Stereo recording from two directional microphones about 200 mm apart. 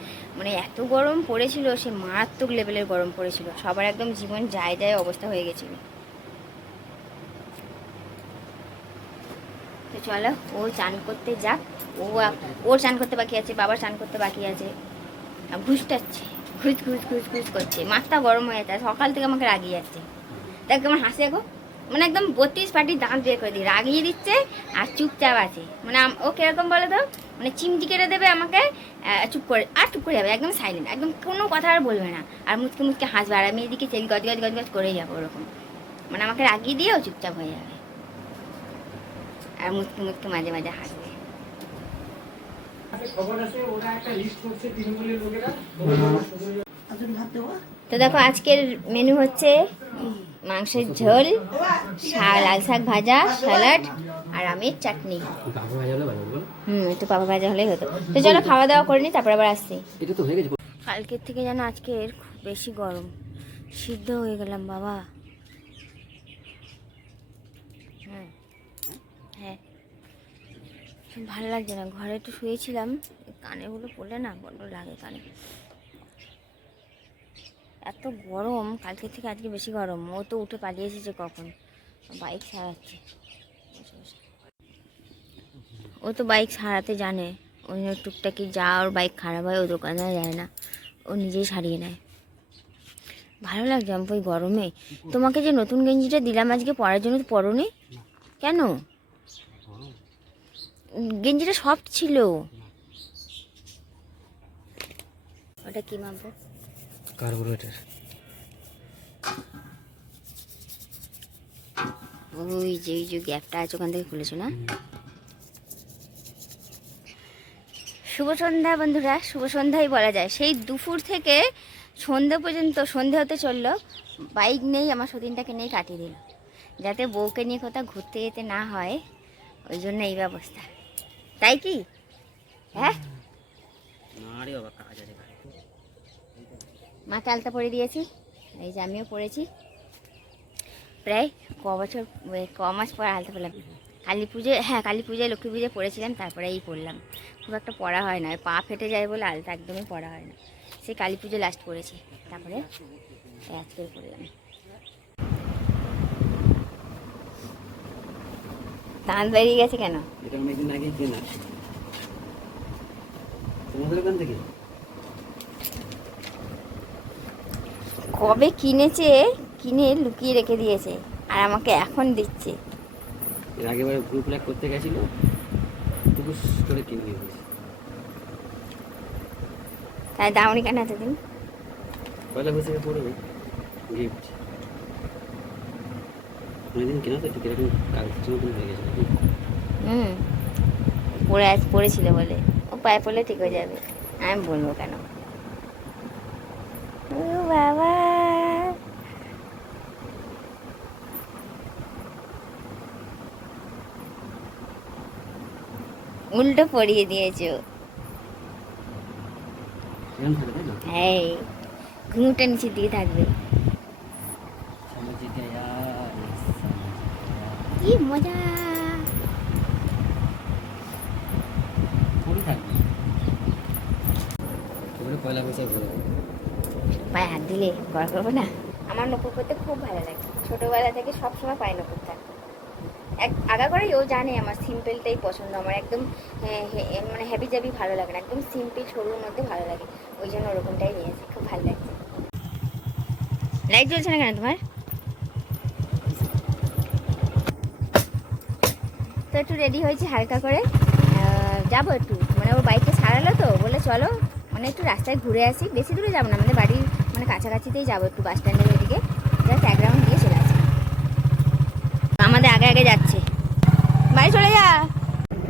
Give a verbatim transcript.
মানে এত গরম পড়েছিল, সে মারাত্মক লেভেলের গরম পড়েছিল, সবার একদম জীবন যায় যায় অবস্থা হয়ে গেছিল। তো চলো ও চান করতে যাক, ও ওর চান করতে বাকি আছে, বাবার চান করতে বাকি আছে। ঘুষটাচ্ছে, ঘুষ ঘুষ ঘুষ ঘুষ করছে, মাথা গরম হয়ে যাচ্ছে, সকাল থেকে আমাকে রাগিয়ে যাচ্ছে। দেখ কেমন হাসে গো, মানে একদম বত্রিশ পাটির দাঁত বের করে দিই, রাগিয়ে দিচ্ছে আর চুপচাপ আছে। মানে ও কিরকম বলে তো, মানে চিমটি কেটে দেবে আমাকে, চুপ করে আর চুপ করে যাবে, একদম সাইলেন্ট, একদম কোনো কথা আর বলবে না, আর মুচকে মুচকে হাসবে, আর আমি এদিকে চেল গজ গজ গজ গজ করেই যাবো ওরকম। মানে আমাকে রাগিয়ে দিয়েও চুপচাপ হয়ে যাবে আর মুচকে মুচকে মাঝে মাঝে হাসবে। তো দেখো আজকের মেনু হচ্ছে মাংসের ঝোল, লাল শাক ভাজা, স্যালাড আর আমের চাটনি। হুম একটু পাপা ভাজা হলেই হতো। তো চলো খাওয়া দাওয়া করে নি, তারপর আবার আসছি। কালকের থেকে যেন আজকের খুব বেশি গরম, সিদ্ধ হয়ে গেলাম বাবা। হ্যাঁ হ্যাঁ ভালো লাগছে না, ঘরে একটু শুয়েছিলাম, কানেগুলো পড়লে না বড্ড লাগে কানে। এত গরম, কালকে থেকে আজকে বেশি গরম। ও তো উঠে পালিয়ে এসেছে কখন, বাইক সারাচ্ছে, ও তো বাইক সারাতে জানে, ওই জন্য টুকটাকি যা ওর বাইক খারাপ হয় ও দোকানে যায় না, ও নিজেই সারিয়ে নেয়। ভালো লাগছে আমি ওই গরমে। তোমাকে যে নতুন গেঞ্জিটা দিলাম আজকে পরার জন্য, তো পরোনি কেন? গেঞ্জিটা সফট ছিল। ওটা কি মাপবো? কার্বোরেটর। ওই যে যে গ্যাপটা আছে ওখান থেকে খুলেছো না? শুভ সন্ধ্যা বন্ধুরা, শুভ সন্ধ্যাই বলা যায়। সেই দুপুর থেকে সন্ধ্যা পর্যন্ত, সন্ধ্যে হতে চললো, বাইক নেই আমার সতীনটাকে নিয়ে কাটিয়ে দিল, যাতে বউকে নিয়ে কোথাও ঘুরতে যেতে না হয়, ওই জন্য এই ব্যবস্থা। তাই কি? হ্যাঁ মাকে আলতা পরে দিয়েছি, এই যে আমিও পরেছি। প্রায় ক বছর ক মাস পর আলতা পরলাম। কালী পুজো, হ্যাঁ কালী পুজোয় লক্ষ্মী পুজোয় পড়েছিলাম, তারপরে এই পড়লাম। খুব একটা পড়া হয় না, পা ফেটে যায় বলে আলতা একদমই পড়া হয় না। সেই কালী পুজো লাস্ট পড়েছি, তারপরে আজকে পড়লাম। দাঁত বেরিয়ে গেছে কেন? কবে কিনেছে, কিনে লুকিয়ে রেখে দিয়েছে, আর আমাকে এখন দিচ্ছে। এর আগেবারে গ্রুপ লাইক করতে গেছিল, টুকুস করে কিনে দিয়েছে। তাই দাওনি কেন এতদিন? পয়লা বছরে পড়বে গিফট। অনেকদিন কেনা তো ঠিক এরকম কাগজের মতন হয়ে গেছে। হুম পরে আজ পড়েছিল বলে, ও পায়ে পড়লে ঠিক হয়ে যাবে, আমি বলবো কেন? ও বাবা উল্টো পরিয়ে দিয়েছো। এই ঘুমটা নিচের দিকে থাকবে। কি মজা! পায়ে হাত দিলে গড় করবো না? আমার নকুর করতে খুব ভালো লাগে, ছোটবেলা থেকে সবসময় পায়ে নকুর থাকে। এক আগা করে ও জানে আমার সিম্পলটাই পছন্দ, আমার একদম মানে হেভি জাবি ভালো লাগে না, একদম সিম্পল সরুর মধ্যে ভালো লাগে, ওই জন্য ওরকমটাই নিয়েছি। খুব ভালো লাগছে। লাইট জ্বলছে না কেন তোমার? তো একটু রেডি হয়েছি হালকা করে, যাবো একটু, মানে ও বাইকটা সারালো তো, বলে চলো মানে একটু রাস্তায় ঘুরে আসি। বেশি দূরে যাবো না, আমাদের বাড়ির মানে কাছাকাছিতেই যাবো, একটু বাস স্ট্যান্ডের ওইদিকে জাস্ট এক রাউন্ড দিয়ে চলে আসি। আমাদের আগে আগে যাচ্ছে, বাড়ি চলে যা।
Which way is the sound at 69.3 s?
5° left (ahead or behind).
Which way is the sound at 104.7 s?
45° left (ahead or behind).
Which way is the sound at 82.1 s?
25° right (ahead or behind).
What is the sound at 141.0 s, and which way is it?
A woman's voice, centre (ahead or behind).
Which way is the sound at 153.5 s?
25° right (ahead or behind).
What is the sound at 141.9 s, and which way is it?
Speech, 10° right (ahead or behind).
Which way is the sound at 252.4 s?
10° left (ahead or behind).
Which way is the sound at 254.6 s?
10° left (ahead or behind).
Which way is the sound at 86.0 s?
5° left (ahead or behind).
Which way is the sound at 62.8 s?
5° right (ahead or behind).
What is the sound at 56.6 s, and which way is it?
A woman's voice, 10° right (ahead or behind).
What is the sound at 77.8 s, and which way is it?
Speech, 5° left (ahead or behind).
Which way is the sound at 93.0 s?
5° left (ahead or behind).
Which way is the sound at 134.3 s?
35° left (ahead or behind).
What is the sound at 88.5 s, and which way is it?
Speech, centre (ahead or behind).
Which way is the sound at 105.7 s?
Centre (ahead or behind).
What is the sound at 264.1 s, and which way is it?
Vehicle, 10° right (ahead or behind).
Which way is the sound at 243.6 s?
10° left (ahead or behind).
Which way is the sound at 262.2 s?
10° left (ahead or behind).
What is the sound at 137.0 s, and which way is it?
A woman's voice, 20° left (ahead or behind).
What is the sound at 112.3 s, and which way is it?
Speech, 5° right (ahead or behind).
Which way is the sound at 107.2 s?
50° left (ahead or behind).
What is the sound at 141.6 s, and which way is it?
Speech, 25° right (ahead or behind).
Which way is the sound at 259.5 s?
10° left (ahead or behind).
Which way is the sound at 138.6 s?
35° left (ahead or behind).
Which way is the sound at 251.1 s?
10° left (ahead or behind).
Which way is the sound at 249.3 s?
10° left (ahead or behind).